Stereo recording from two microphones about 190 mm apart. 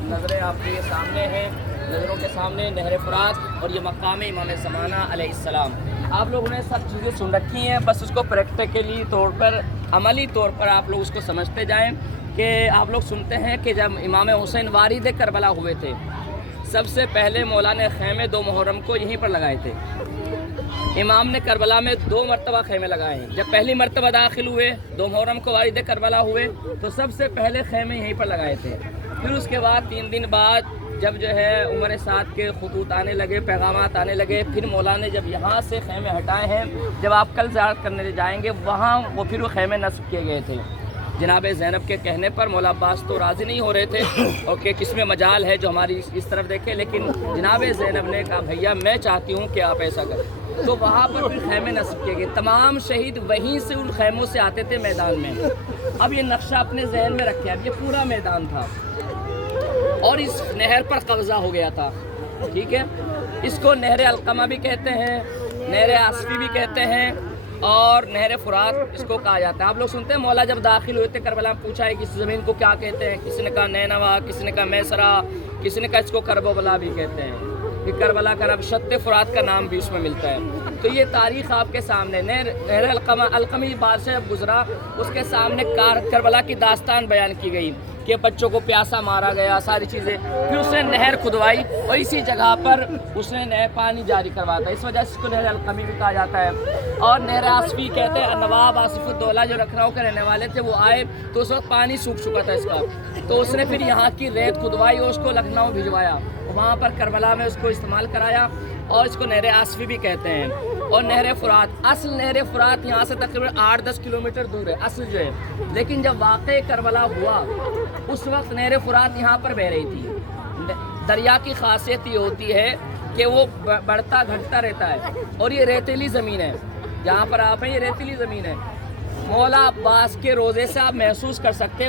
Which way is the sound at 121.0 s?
50° left (ahead or behind).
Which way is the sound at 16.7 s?
60° left (ahead or behind).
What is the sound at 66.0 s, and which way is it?
A man's voice, 55° left (ahead or behind).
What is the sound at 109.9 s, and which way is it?
Speech, 50° left (ahead or behind).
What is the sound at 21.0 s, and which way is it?
Speech, 55° left (ahead or behind).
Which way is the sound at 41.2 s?
50° left (ahead or behind).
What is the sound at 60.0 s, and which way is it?
Speech, 50° left (ahead or behind).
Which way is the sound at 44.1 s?
40° left (ahead or behind).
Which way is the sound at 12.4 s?
45° left (ahead or behind).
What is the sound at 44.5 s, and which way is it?
Speech, 60° left (ahead or behind).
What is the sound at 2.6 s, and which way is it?
Speech, 25° right (ahead or behind).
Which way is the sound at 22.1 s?
55° left (ahead or behind).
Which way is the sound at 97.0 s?
10° left (ahead or behind).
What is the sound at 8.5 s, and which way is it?
Speech, 25° left (ahead or behind).